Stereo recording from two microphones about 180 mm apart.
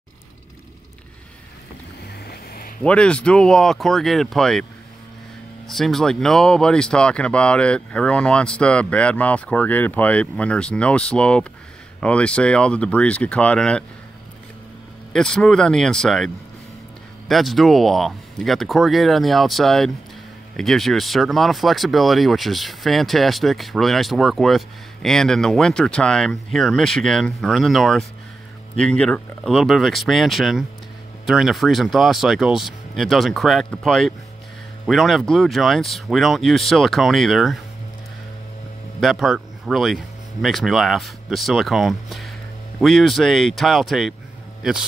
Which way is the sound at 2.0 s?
60° left (ahead or behind).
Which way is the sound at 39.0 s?
Centre (ahead or behind).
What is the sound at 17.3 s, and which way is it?
Speech, centre (ahead or behind).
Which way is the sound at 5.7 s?
Centre (ahead or behind).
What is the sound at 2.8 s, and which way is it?
Speech, 5° left (ahead or behind).